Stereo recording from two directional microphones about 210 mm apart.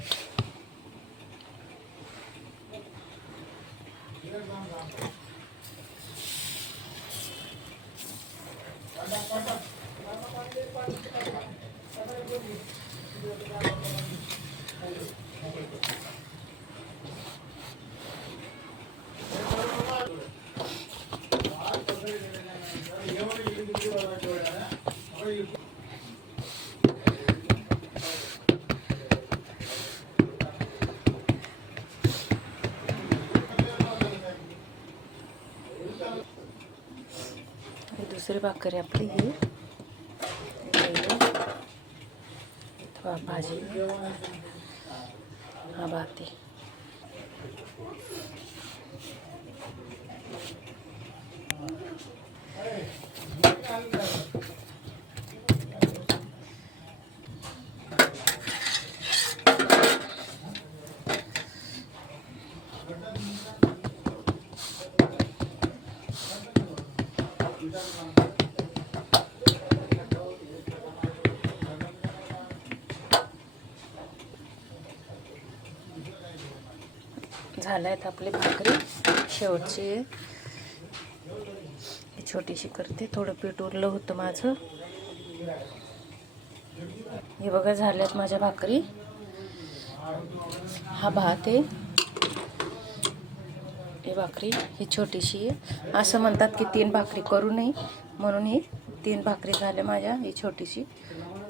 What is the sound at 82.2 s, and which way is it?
Speech, 5° left (ahead or behind).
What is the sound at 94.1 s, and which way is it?
A woman's voice, 25° right (ahead or behind).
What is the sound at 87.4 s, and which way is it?
A woman's voice, 15° right (ahead or behind).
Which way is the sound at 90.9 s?
20° right (ahead or behind).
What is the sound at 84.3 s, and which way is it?
Speech, 5° left (ahead or behind).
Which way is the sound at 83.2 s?
10° right (ahead or behind).